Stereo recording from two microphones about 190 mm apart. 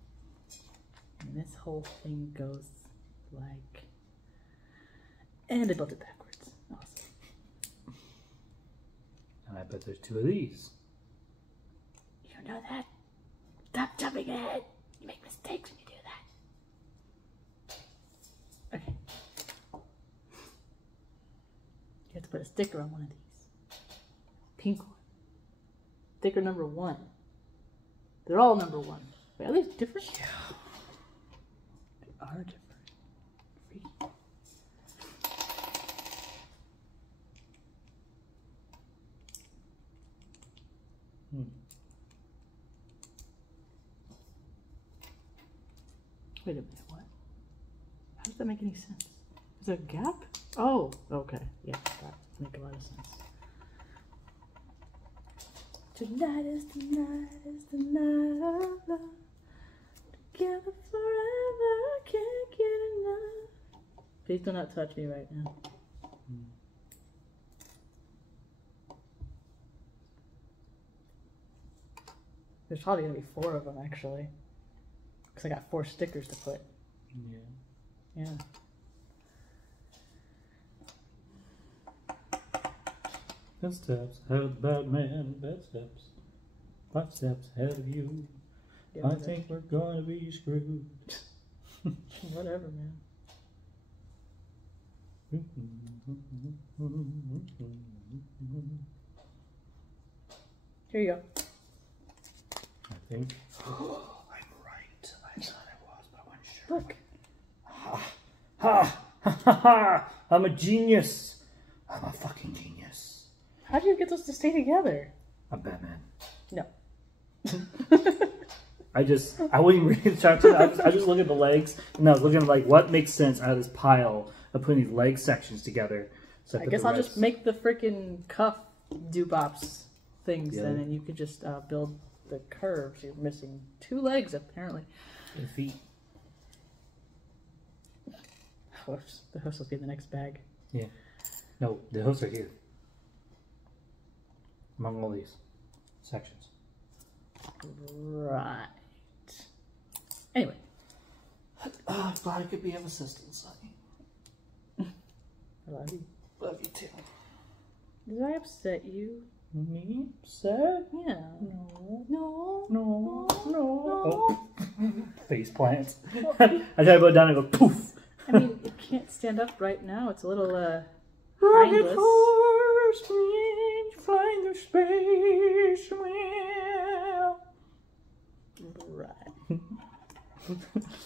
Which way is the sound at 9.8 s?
10° right (ahead or behind).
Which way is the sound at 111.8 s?
20° right (ahead or behind).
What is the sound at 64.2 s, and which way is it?
Female singing, 10° left (ahead or behind).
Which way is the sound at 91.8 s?
20° right (ahead or behind).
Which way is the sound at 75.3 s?
5° left (ahead or behind).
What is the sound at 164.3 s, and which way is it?
Speech, 20° right (ahead or behind).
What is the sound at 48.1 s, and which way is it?
Female singing, 10° left (ahead or behind).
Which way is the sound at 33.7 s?
5° left (ahead or behind).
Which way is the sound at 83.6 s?
15° right (ahead or behind).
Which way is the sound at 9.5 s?
10° right (ahead or behind).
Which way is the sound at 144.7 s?
15° right (ahead or behind).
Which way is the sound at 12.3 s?
5° left (ahead or behind).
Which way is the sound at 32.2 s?
Centre (ahead or behind).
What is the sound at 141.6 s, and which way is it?
Speech, 10° right (ahead or behind).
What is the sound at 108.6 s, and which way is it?
Speech, 20° right (ahead or behind).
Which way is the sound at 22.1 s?
Centre (ahead or behind).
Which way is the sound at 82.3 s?
25° left (ahead or behind).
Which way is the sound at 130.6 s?
5° left (ahead or behind).